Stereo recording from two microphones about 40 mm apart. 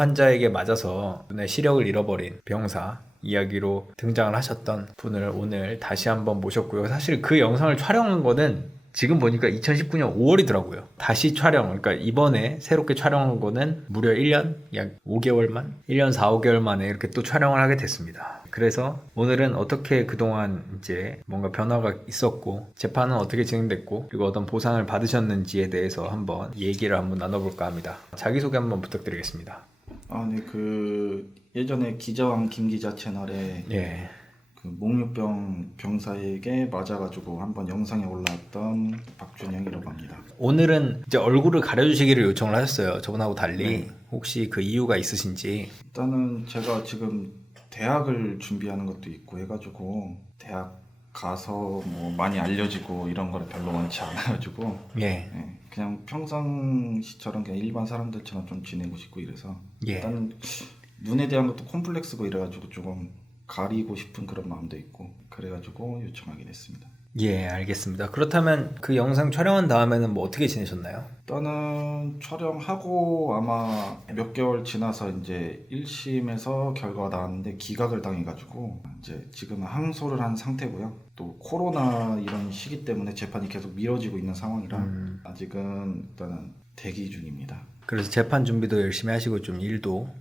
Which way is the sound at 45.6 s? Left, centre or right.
Centre.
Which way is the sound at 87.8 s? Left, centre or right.
Centre.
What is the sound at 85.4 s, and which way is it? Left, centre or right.
Speech, centre.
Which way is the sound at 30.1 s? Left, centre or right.
Centre.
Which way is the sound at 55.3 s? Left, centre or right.
Centre.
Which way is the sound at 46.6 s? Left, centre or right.
Centre.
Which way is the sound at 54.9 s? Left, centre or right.
Centre.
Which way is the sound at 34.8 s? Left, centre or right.
Centre.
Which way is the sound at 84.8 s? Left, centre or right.
Centre.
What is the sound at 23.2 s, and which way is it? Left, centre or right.
Speech, centre.